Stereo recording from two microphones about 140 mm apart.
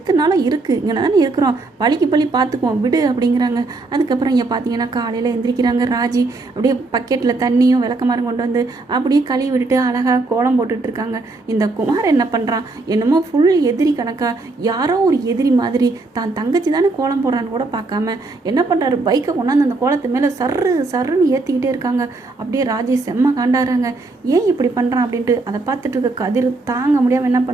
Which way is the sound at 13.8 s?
25° right (ahead or behind).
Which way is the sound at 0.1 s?
30° right (ahead or behind).